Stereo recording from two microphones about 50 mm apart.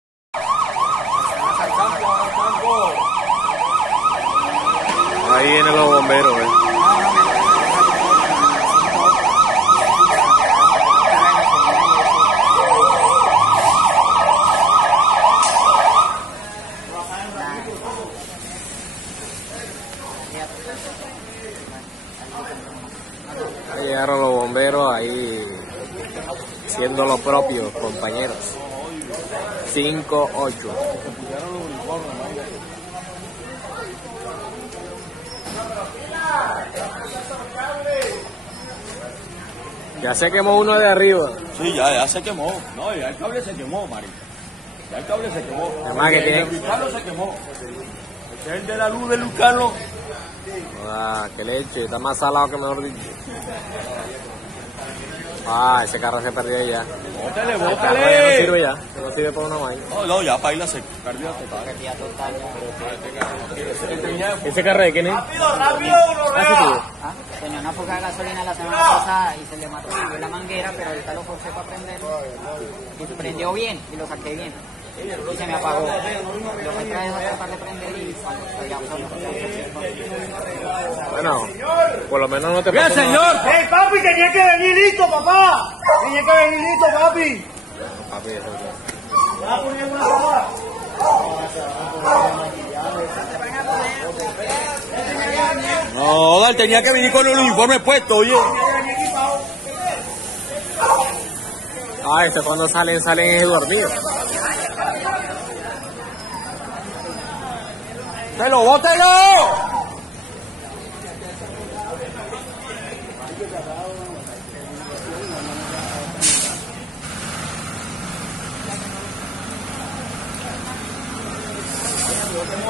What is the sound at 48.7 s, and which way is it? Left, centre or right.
Speech, left.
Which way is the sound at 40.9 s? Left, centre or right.
Left.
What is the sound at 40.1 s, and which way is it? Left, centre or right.
Speech, left.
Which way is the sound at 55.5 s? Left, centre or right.
Left.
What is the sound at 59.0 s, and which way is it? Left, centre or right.
Speech, left.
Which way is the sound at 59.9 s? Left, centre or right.
Centre.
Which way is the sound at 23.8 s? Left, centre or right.
Left.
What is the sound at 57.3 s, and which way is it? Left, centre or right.
A man's voice, centre.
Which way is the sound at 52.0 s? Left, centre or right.
Left.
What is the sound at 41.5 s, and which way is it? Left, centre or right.
A man's voice, centre.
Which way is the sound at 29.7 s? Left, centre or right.
Left.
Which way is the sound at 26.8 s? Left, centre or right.
Left.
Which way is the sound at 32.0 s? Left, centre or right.
Centre.